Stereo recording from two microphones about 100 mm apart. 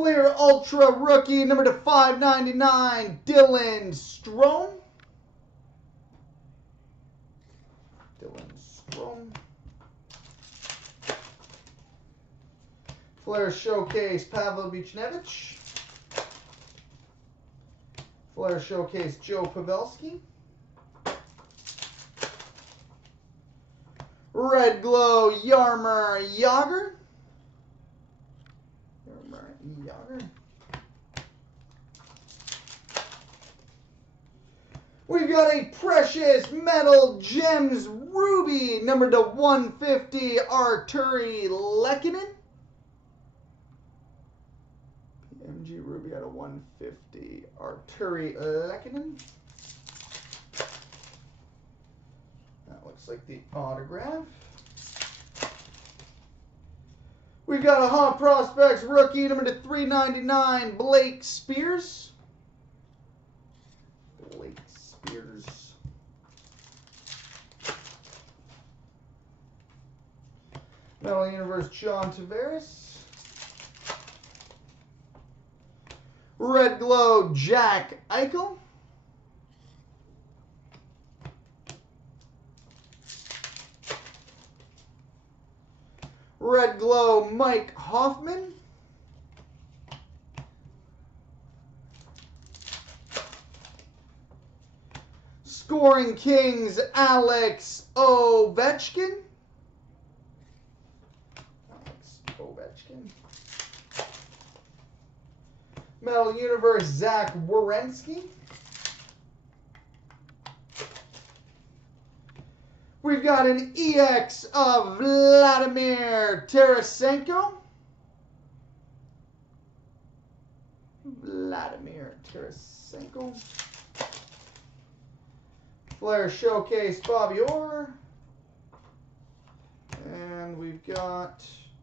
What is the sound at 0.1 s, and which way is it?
Speech, 30° left (ahead or behind).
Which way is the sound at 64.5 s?
15° left (ahead or behind).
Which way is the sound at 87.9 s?
35° left (ahead or behind).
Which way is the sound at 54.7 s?
15° left (ahead or behind).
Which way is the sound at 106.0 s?
25° left (ahead or behind).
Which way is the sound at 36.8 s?
35° left (ahead or behind).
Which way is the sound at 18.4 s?
15° left (ahead or behind).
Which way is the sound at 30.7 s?
5° left (ahead or behind).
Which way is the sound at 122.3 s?
40° left (ahead or behind).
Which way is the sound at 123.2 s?
15° left (ahead or behind).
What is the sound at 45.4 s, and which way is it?
Speech, 40° left (ahead or behind).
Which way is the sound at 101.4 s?
15° left (ahead or behind).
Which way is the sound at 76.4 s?
35° left (ahead or behind).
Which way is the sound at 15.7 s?
20° left (ahead or behind).